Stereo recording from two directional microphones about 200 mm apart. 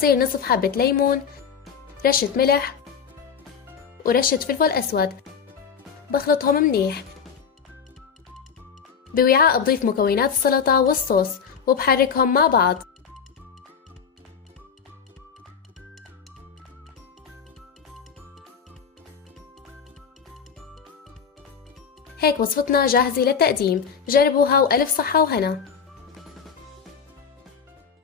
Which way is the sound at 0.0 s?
50° left (ahead or behind).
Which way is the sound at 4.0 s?
45° left (ahead or behind).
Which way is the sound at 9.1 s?
50° left (ahead or behind).